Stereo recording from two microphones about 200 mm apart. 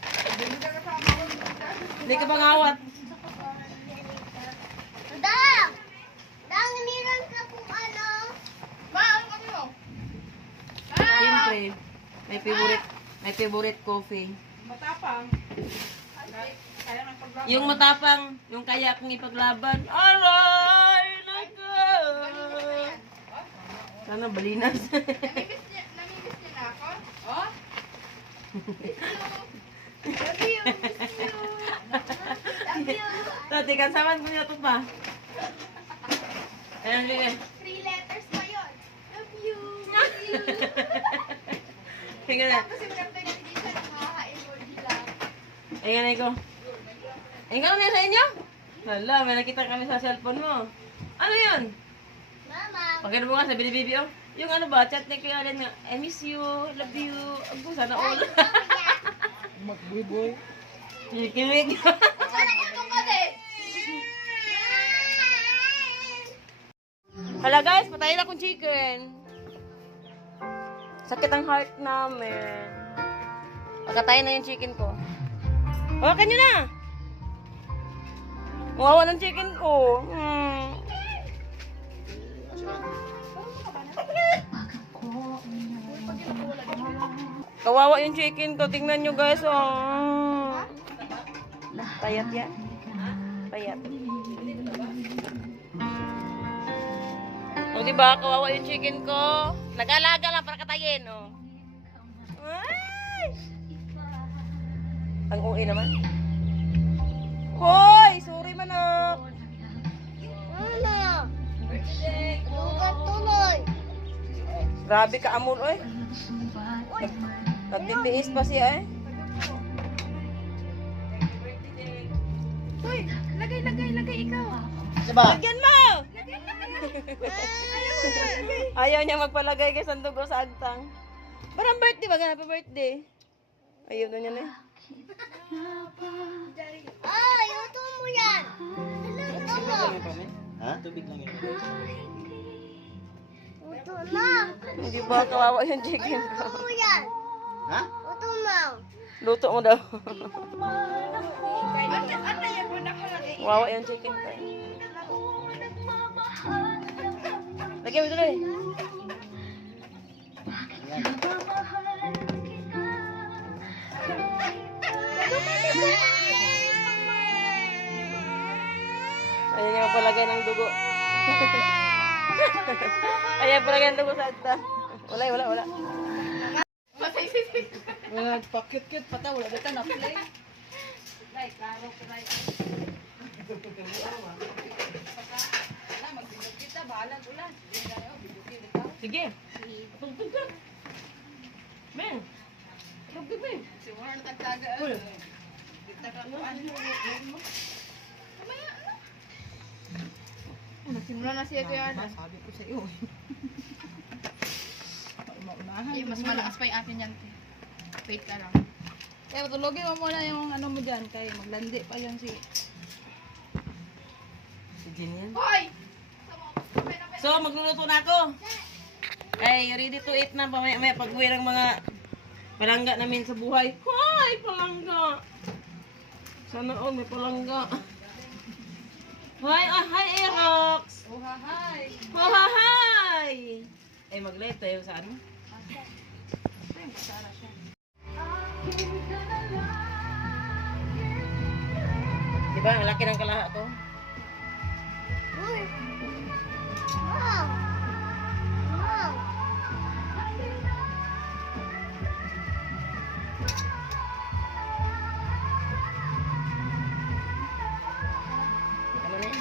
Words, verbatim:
Hindi ka pangawat. Da! Dang nilang ka kung ano. Ma, ano kami mo? Siyempre, may favorite, may favorite coffee. Matapang. Kaya magpaglaban. Yung matapang, yung kaya kong ipaglaban. Aray! Naka! Sana balinas. Namimiss niya, namimiss niya na ako? Oh? Love you, miss you. Love you. Tati, kansaman ko niya ito pa. Ayan, sige. Three letters pa yun. Love you, miss you. Tapos yung kanta niya, hindi siya nakaka-emoji lang. Ayan, Eko. Ayan ka niya sa inyo? Hala, may nakita kami sa cellphone mo. Ano yun? Mama. Pagkano mo nga sa binibibi, oh. Yung ano ba, chat niya kaya rin nga, I miss you, love you, ako sana all. Magbuboy. Kikiwig. Sana ito ka din. Hala guys, patayin akong chicken. Sakit ang heart namin. Pagkatayin na yung chicken ko. Hawakan nyo na. Mawawa ng chicken ko. Hmm. Kawawa yung chicken ko. Tingnan nyo guys. Oh. Payat yan. Payat. O diba? Kawawa yung chicken ko. Nag-alaga lang para katayin. Oh. Ay! Ang uwi naman. Hoy! Sorry manok. Wala. Birthday ko. Tuloy. Grabe ka amon, oy. Nagtitiis pa siya, eh. Hoy, lagay, lagay, lagay ikaw. Diba? Lagyan mo! Ayaw niya magpalagay kay sandugo sa agtang. Parang birthday ba? Happy birthday. Ayaw na niya na, eh. Ah, yuto mo yan. Yuto mo. Ha? Tubig lang yun. Yuto na. Hindi ba kawawa yung chicken ko? Yuto mo yan. Ha? Luto mo. Luto mo daw. Wawa yung chicken ko. Lagyan mo tuloy. Ayan yung palagay ng dugo. Ayan palagay ng dugo sa agta. Wala, wala, wala. Wala, pa-cute-cute pa ta. Wala dito na play. Like, karo ko like. Magbibig kita, bahalan ulan. Sige. Tugtog ka. Men. Tugtog men. Si Warren tagtaga. Kita ka kuan. Kamaya ano? Nagsimula na siya kaya. Sabi ko sa iyo. Ay, mas malakas pa yung atin yan. Wait ka lang. Kaya matulogin mo muna yung ano mo dyan. Kaya maglandi pa yan si... Si Jin yan. Hoy! So, magluluto na ako. Ay, ready to eat na. Pamaya-maya pag-uwi ng mga palangga namin sa buhay. Hoy! Palangga! Sana all may palangga. Hoy! Oh, hi, Aerox! Oh, hi! Oh, hi! Ay, mag-live tayo sa ano? Sara siya. Diba? Ang laki ng kalaha to. Uy! Wow! Wow!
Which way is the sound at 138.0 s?
30° right (ahead or behind).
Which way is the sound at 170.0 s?
20° left (ahead or behind).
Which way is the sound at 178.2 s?
25° left (ahead or behind).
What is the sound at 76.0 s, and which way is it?
Speech, 30° left (ahead or behind).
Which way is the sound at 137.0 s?
25° right (ahead or behind).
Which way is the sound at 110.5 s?
30° right (ahead or behind).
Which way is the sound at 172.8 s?
10° right (ahead or behind).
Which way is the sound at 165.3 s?
25° right (ahead or behind).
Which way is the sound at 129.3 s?
15° left (ahead or behind).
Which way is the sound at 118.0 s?
15° left (ahead or behind).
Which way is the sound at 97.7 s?
15° left (ahead or behind).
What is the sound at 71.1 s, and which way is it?
A woman's voice, 15° left (ahead or behind).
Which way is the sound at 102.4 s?
10° left (ahead or behind).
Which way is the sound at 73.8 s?
15° left (ahead or behind).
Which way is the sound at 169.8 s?
Centre (ahead or behind).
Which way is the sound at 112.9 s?
25° right (ahead or behind).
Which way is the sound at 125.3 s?
25° left (ahead or behind).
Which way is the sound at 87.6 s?
10° right (ahead or behind).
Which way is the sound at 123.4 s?
Centre (ahead or behind).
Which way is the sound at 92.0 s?
10° left (ahead or behind).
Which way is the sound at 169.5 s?
20° left (ahead or behind).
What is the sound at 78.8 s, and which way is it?
A woman's voice, 10° left (ahead or behind).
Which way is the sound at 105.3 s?
15° left (ahead or behind).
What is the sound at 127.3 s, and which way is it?
A woman's voice, 15° left (ahead or behind).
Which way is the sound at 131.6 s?
40° left (ahead or behind).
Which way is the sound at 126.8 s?
40° left (ahead or behind).